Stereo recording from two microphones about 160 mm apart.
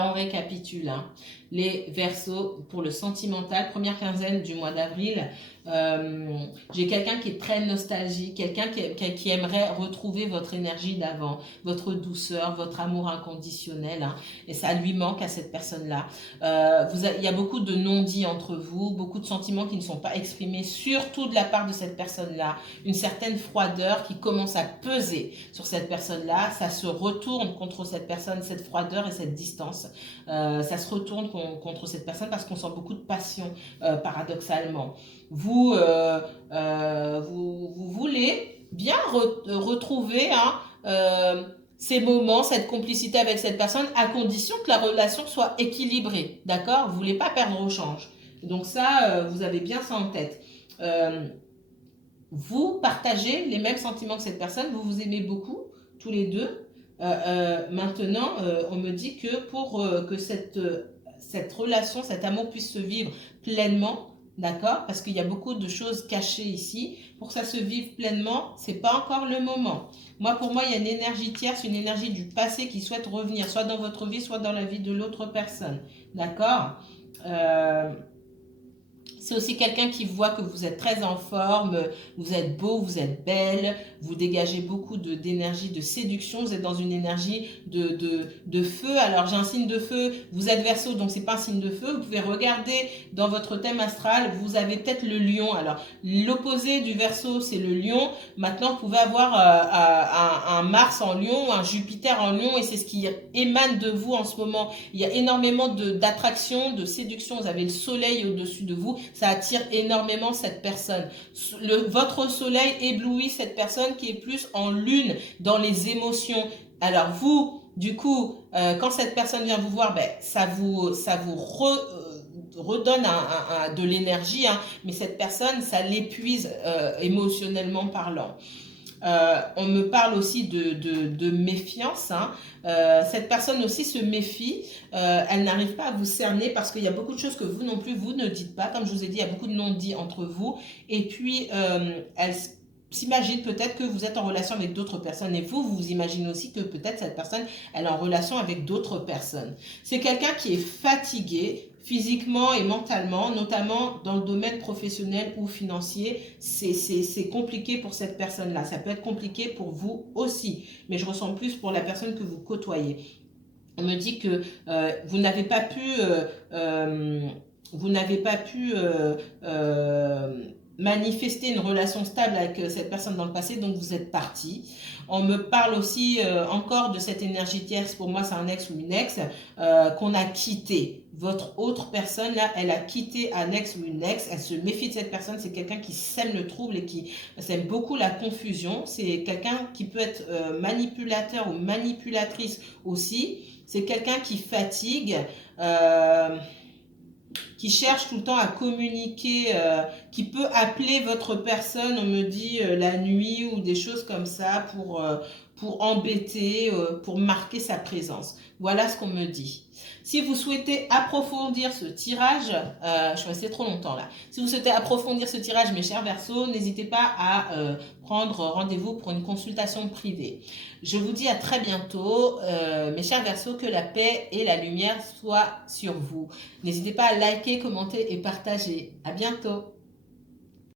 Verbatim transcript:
On récapitule, hein. Les Verseaux pour le sentimental, première quinzaine du mois d'avril. Euh, j'ai quelqu'un qui est très nostalgique, quelqu'un qui, qui, qui aimerait retrouver votre énergie d'avant, votre douceur, votre amour inconditionnel, hein, et ça lui manque à cette personne-là. Euh, vous a, il y a beaucoup de non-dits entre vous, beaucoup de sentiments qui ne sont pas exprimés, surtout de la part de cette personne-là. Une certaine froideur qui commence à peser sur cette personne-là, ça se retourne contre cette personne, cette froideur et cette distance. Euh, ça se retourne contre cette personne parce qu'on sent beaucoup de passion, euh, paradoxalement. Vous, euh, euh, vous, vous voulez bien re retrouver hein, euh, ces moments, cette complicité avec cette personne, à condition que la relation soit équilibrée, d'accord? Vous ne voulez pas perdre au change. Donc ça, euh, vous avez bien ça en tête. Euh, vous partagez les mêmes sentiments que cette personne, vous vous aimez beaucoup, tous les deux. Euh, euh, maintenant, euh, on me dit que pour euh, que cette, euh, cette relation, cet amour puisse se vivre pleinement, d'accord, parce qu'il y a beaucoup de choses cachées ici, pour que ça se vive pleinement, c'est pas encore le moment. Moi, pour moi, il y a une énergie tierce, une énergie du passé qui souhaite revenir, soit dans votre vie, soit dans la vie de l'autre personne, d'accord. euh, C'est aussi quelqu'un qui voit que vous êtes très en forme, vous êtes beau, vous êtes belle, vous dégagez beaucoup de, d'énergie de séduction, vous êtes dans une énergie de, de, de feu. Alors j'ai un signe de feu, vous êtes Verseau, donc c'est pas un signe de feu. Vous pouvez regarder dans votre thème astral, vous avez peut-être le lion. Alors l'opposé du Verseau, c'est le lion. Maintenant, vous pouvez avoir euh, un, un Mars en lion, un Jupiter en lion, et c'est ce qui émane de vous en ce moment. Il y a énormément de, d'attraction, de séduction, vous avez le soleil au-dessus de vous. Ça attire énormément cette personne. Le, votre soleil éblouit cette personne qui est plus en lune, dans les émotions. Alors vous, du coup, euh, quand cette personne vient vous voir, ben, ça vous, ça vous re, euh, redonne un, un, un, de l'énergie, hein, mais cette personne, ça l'épuise euh, émotionnellement parlant. Euh, on me parle aussi de, de, de méfiance, hein. Euh, cette personne aussi se méfie, euh, elle n'arrive pas à vous cerner parce qu'il y a beaucoup de choses que vous non plus, vous ne dites pas. Comme je vous ai dit, il y a beaucoup de non-dits entre vous. Et puis, euh, elle s'imagine peut-être que vous êtes en relation avec d'autres personnes. Et vous, vous vous imaginez aussi que peut-être cette personne, elle est en relation avec d'autres personnes. C'est quelqu'un qui est fatigué, physiquement et mentalement, notamment dans le domaine professionnel ou financier. C'est, c'est, c'est compliqué pour cette personne-là. Ça peut être compliqué pour vous aussi, mais je ressens plus pour la personne que vous côtoyez. On me dit que euh, vous n'avez pas pu, euh, euh, vous n'avez pas pu euh, euh, manifester une relation stable avec cette personne dans le passé, donc vous êtes parti. On me parle aussi euh, encore de cette énergie tierce, pour moi c'est un ex ou une ex, euh, qu'on a quitté. Votre autre personne, là, elle a quitté un ex ou une ex, elle se méfie de cette personne, c'est quelqu'un qui sème le trouble et qui sème beaucoup la confusion. C'est quelqu'un qui peut être euh, manipulateur ou manipulatrice aussi. C'est quelqu'un qui fatigue, euh, qui cherche tout le temps à communiquer, euh, qui peut appeler votre personne, on me dit, euh, la nuit ou des choses comme ça pour, euh, pour embêter, euh, pour marquer sa présence. Voilà ce qu'on me dit. Si vous souhaitez approfondir ce tirage, euh, je suis restée trop longtemps là. Si vous souhaitez approfondir ce tirage, mes chers Verseaux, n'hésitez pas à euh, prendre rendez-vous pour une consultation privée. Je vous dis à très bientôt, euh, mes chers Verseaux, que la paix et la lumière soient sur vous. N'hésitez pas à liker, commenter et partager. À bientôt.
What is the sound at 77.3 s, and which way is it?
A woman's voice, 35° right (ahead or behind).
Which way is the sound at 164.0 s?
35° right (ahead or behind).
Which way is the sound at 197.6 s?
40° right (ahead or behind).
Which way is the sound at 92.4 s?
40° right (ahead or behind).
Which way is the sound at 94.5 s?
40° right (ahead or behind).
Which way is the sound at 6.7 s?
35° right (ahead or behind).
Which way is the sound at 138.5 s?
40° right (ahead or behind).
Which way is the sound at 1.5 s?
35° right (ahead or behind).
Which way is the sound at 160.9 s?
35° right (ahead or behind).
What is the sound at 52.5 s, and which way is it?
Speech, 40° right (ahead or behind).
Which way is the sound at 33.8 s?
35° right (ahead or behind).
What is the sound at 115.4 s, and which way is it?
Speech, 40° right (ahead or behind).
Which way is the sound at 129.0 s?
40° right (ahead or behind).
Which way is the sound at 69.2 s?
35° right (ahead or behind).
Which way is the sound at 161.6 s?
40° right (ahead or behind).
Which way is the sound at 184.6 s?
40° right (ahead or behind).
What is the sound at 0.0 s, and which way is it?
Speech, 40° right (ahead or behind).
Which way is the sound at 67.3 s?
35° right (ahead or behind).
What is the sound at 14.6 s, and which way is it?
Speech, 35° right (ahead or behind).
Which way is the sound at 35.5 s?
35° right (ahead or behind).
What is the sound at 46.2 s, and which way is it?
Speech, 40° right (ahead or behind).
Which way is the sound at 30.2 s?
40° right (ahead or behind).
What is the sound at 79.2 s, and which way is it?
A woman's voice, 40° right (ahead or behind).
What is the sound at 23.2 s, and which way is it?
A woman's voice, 40° right (ahead or behind).